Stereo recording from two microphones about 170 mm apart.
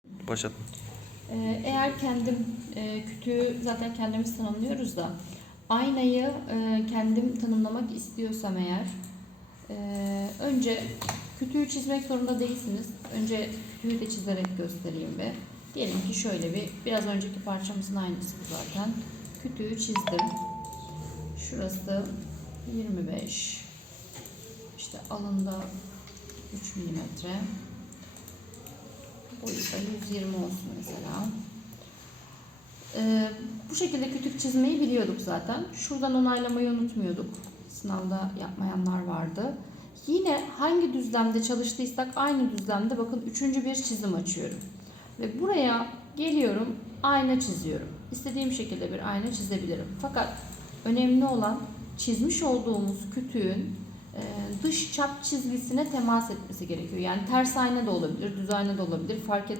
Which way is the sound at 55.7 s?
20° left (ahead or behind).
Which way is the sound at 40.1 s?
20° left (ahead or behind).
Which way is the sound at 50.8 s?
15° left (ahead or behind).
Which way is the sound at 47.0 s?
20° left (ahead or behind).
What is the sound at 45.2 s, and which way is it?
A woman's voice, 20° left (ahead or behind).